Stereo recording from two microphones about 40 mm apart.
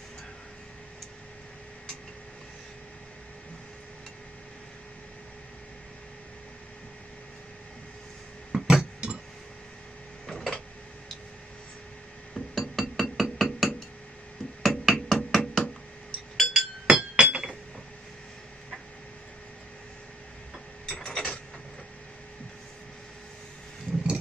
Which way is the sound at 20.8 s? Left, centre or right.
Centre.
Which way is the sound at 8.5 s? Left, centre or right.
Centre.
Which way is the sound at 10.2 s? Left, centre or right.
Centre.